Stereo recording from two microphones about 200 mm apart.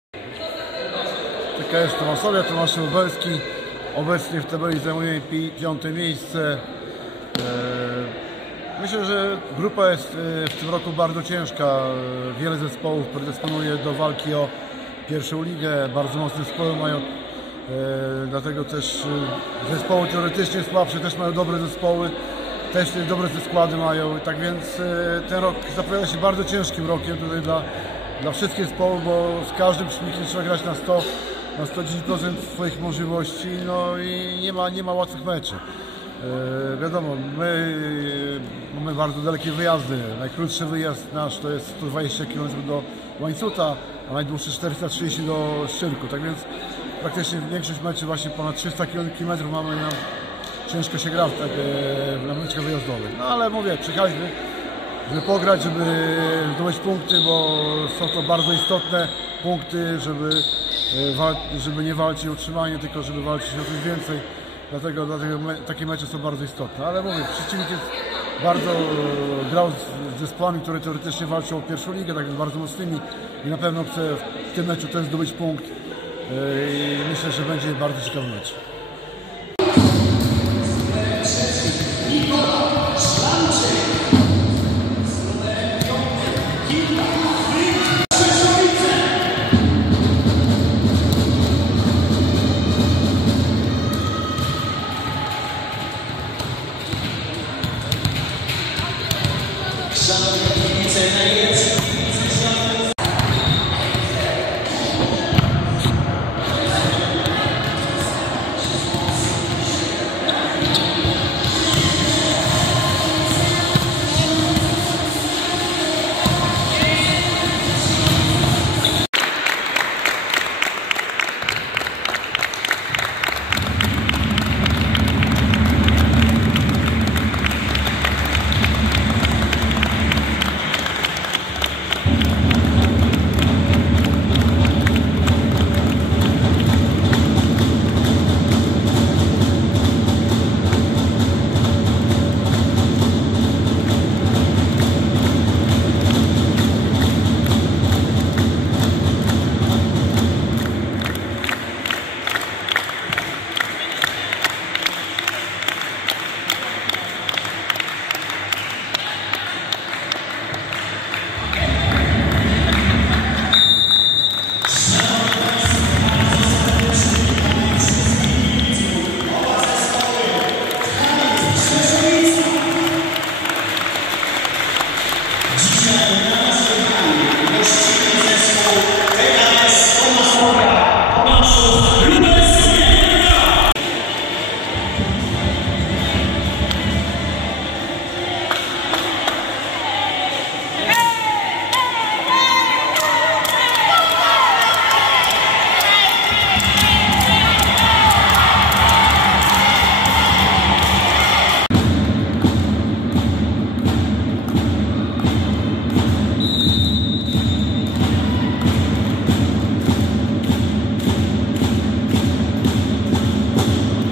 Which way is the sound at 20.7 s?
20° right (ahead or behind).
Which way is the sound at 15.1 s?
20° right (ahead or behind).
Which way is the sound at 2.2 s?
20° right (ahead or behind).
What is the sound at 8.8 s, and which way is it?
Speech, 20° right (ahead or behind).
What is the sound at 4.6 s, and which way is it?
Speech, 20° right (ahead or behind).